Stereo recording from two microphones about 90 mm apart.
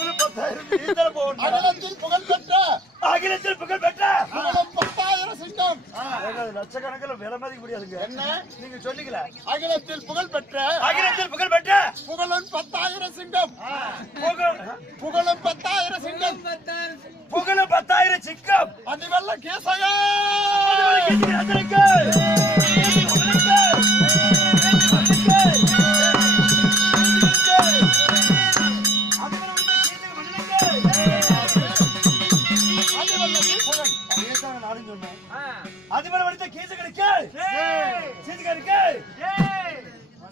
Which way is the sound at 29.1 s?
25° right (ahead or behind).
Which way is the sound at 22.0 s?
35° right (ahead or behind).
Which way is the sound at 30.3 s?
40° right (ahead or behind).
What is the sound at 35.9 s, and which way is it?
Music, 40° right (ahead or behind).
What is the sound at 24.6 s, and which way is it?
Music, 10° right (ahead or behind).